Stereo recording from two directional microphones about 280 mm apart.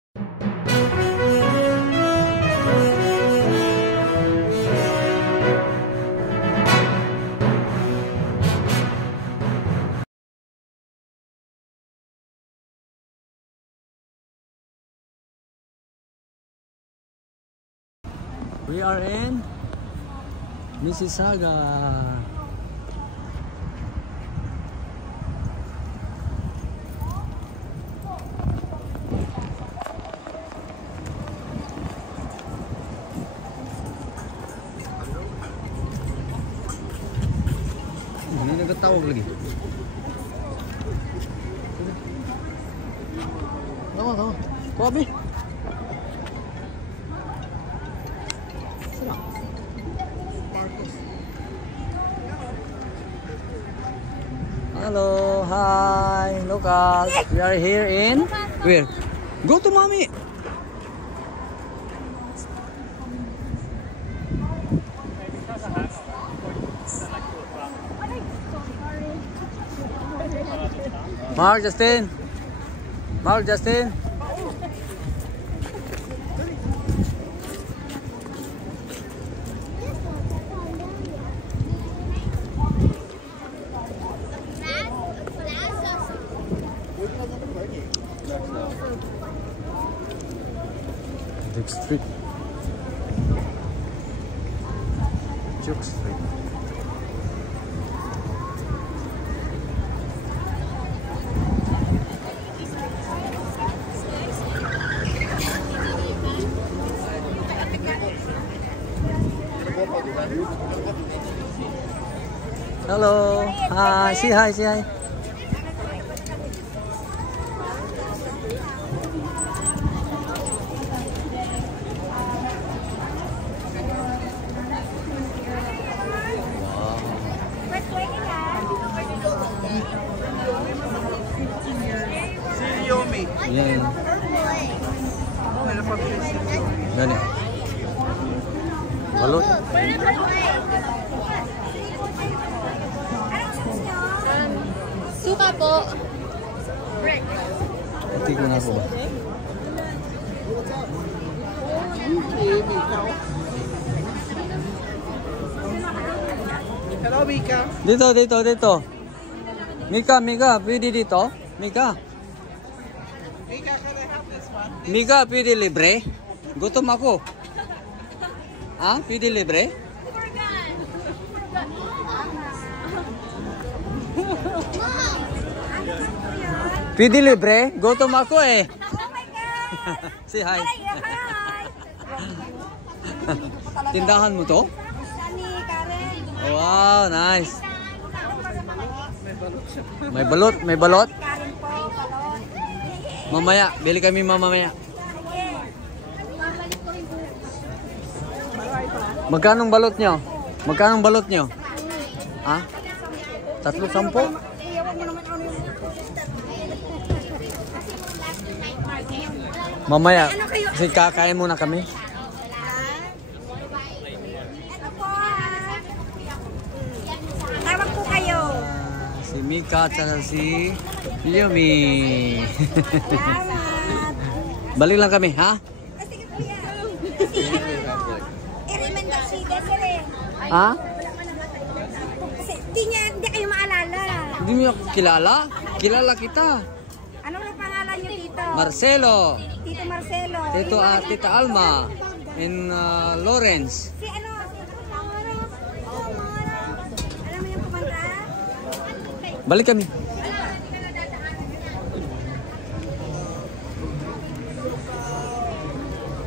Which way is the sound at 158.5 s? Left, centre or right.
Centre.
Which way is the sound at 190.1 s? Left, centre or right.
Centre.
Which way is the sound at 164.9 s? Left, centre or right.
Left.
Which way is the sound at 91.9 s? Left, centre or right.
Centre.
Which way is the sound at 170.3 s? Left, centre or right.
Left.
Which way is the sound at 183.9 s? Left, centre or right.
Left.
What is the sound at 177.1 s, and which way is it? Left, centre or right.
Speech, centre.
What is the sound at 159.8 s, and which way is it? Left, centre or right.
Speech, centre.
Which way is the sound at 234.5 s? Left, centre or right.
Left.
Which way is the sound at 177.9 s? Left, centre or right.
Centre.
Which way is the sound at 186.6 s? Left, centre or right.
Left.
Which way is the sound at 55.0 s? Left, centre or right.
Left.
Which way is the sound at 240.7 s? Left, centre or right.
Left.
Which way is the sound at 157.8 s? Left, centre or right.
Left.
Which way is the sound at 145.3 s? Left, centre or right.
Right.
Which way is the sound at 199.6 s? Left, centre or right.
Centre.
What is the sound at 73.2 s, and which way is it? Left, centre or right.
Speech, centre.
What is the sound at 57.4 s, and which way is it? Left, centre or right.
Speech, centre.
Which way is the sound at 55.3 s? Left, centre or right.
Centre.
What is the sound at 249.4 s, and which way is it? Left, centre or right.
Speech, left.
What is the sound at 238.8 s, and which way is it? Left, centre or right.
Speech, left.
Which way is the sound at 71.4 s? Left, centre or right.
Centre.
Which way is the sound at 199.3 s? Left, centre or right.
Centre.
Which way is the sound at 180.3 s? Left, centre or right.
Centre.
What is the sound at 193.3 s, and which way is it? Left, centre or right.
A man's voice, left.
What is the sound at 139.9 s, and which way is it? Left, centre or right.
Chatter, left.